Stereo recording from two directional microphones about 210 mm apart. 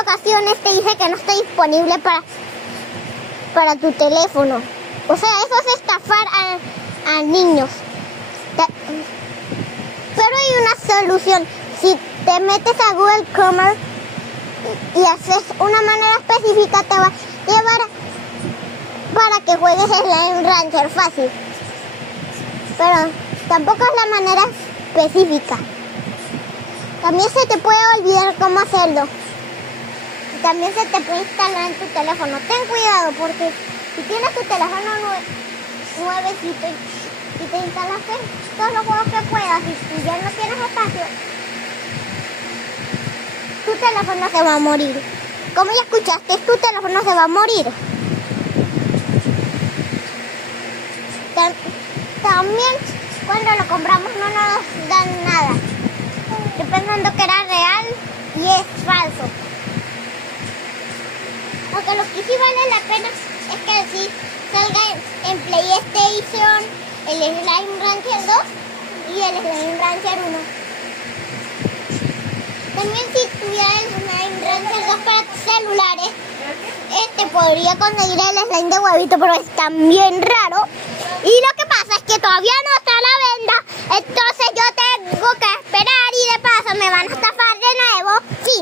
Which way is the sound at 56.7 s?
10° left (ahead or behind).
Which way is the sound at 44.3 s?
15° left (ahead or behind).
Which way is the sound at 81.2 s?
5° left (ahead or behind).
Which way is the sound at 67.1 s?
25° left (ahead or behind).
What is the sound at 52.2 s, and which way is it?
A child's voice, 15° left (ahead or behind).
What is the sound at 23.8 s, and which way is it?
A child's voice, 15° left (ahead or behind).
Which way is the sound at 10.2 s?
20° left (ahead or behind).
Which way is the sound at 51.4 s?
20° left (ahead or behind).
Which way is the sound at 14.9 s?
15° left (ahead or behind).